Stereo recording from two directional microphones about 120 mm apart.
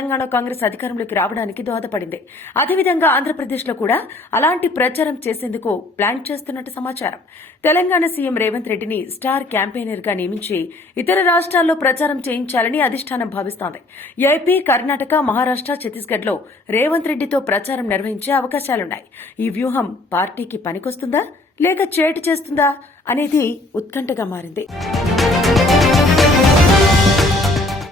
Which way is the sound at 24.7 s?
Centre (ahead or behind).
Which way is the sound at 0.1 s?
20° left (ahead or behind).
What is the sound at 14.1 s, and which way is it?
A woman's voice, 15° left (ahead or behind).